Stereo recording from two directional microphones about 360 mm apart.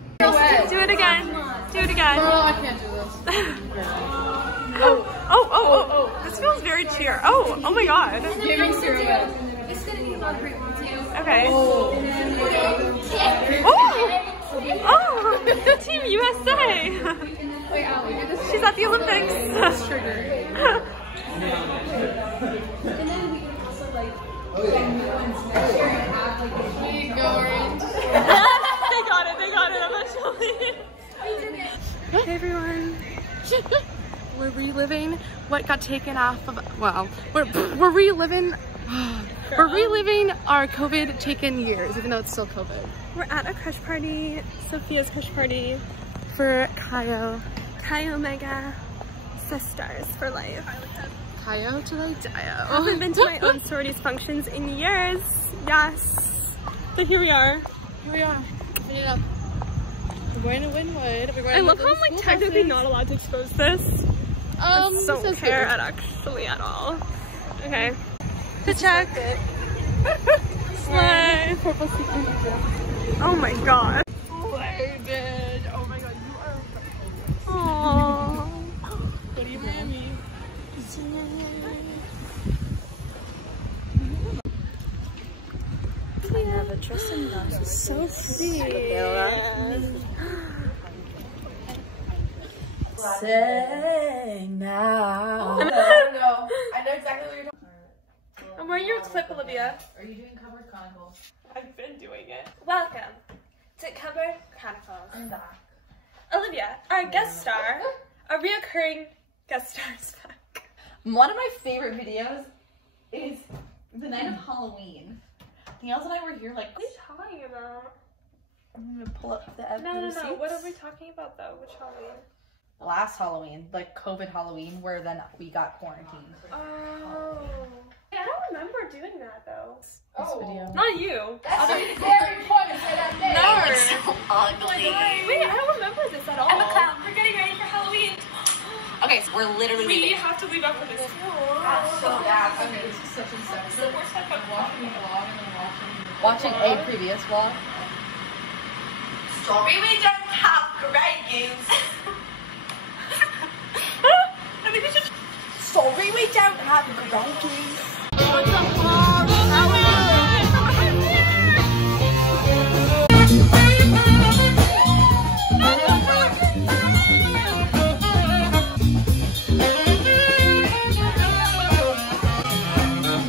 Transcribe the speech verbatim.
Do it again. Do it again. Oh, I can't do this. oh, oh, oh, oh, oh. This feels very cheer. Oh, oh my god. Giving through it. It's gonna be about great one too. Okay. Oh. Oh. Oh. Team U S A. Wait, Allie, did this? She's at the Olympics. That's triggering. And then we can also like, next year have like the big orange. They got it, they got it eventually. Hey everyone. We're reliving what got taken off of, well, we're, we're reliving, we're reliving our COVID taken years, even though it's still COVID. We're at a crush party, Sophia's crush party for Caio. Chi Omega sisters for life. Caio to like Dio. I haven't been to my own sororities functions in years. Yes. So here we are. Here we are. Yeah. We're going to Wynwood. We're going I to love how I'm like technically buses. Not allowed to expose this. Um, I don't care at actually at all. Okay. To check. Slay. Oh my god. Slay, bitch. Oh my god, you are. Aww. Goody mammy. I have a trust in us. So sweet. Say now. I don't know. I know exactly what you're talking about. I'm wearing your clip, Olivia. Are you doing Cupboard Chronicles? I've been doing it. Welcome to Cupboard Chronicles. I'm back. Olivia, our guest star, a reoccurring guest star is back. One of my favorite videos is the night of Halloween. Niels and I were here like, what are you talking about? I'm gonna pull up the evidence. No, no, no. What are we talking about though? Which Halloween? The last Halloween, like COVID Halloween, where then we got quarantined. Oh. I don't remember doing that though. This oh. video. Not you. That's Other very important for that day. No. It's so ugly. Wait, I don't remember this at all. I'm a clown. We're getting ready for Halloween. Okay, so we're literally We leaving. have to leave after this. That's so bad. Okay, this is such and such. So we're stuck on watching a vlog and then watching Watching vlog. a previous vlog. Sorry we don't have great news. I think we should... Sorry we don't have great news.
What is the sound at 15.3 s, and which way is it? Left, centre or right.
A woman's voice, left.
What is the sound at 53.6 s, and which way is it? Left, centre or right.
Speech, centre.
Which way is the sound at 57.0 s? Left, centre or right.
Centre.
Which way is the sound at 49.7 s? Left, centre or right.
Centre.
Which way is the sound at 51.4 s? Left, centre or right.
Centre.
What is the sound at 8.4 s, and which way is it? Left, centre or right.
A woman's voice, left.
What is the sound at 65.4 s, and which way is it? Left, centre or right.
Speech, centre.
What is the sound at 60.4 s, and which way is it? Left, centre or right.
Speech, centre.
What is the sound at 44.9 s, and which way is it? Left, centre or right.
Speech, left.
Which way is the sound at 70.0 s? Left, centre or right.
Centre.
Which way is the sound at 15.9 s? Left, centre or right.
Centre.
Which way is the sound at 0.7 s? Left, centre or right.
Centre.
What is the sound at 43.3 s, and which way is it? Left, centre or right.
Speech, centre.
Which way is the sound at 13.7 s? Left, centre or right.
Centre.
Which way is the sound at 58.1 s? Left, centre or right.
Centre.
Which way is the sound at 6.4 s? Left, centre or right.
Centre.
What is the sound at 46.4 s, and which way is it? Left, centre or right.
Speech, centre.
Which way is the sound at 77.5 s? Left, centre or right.
Centre.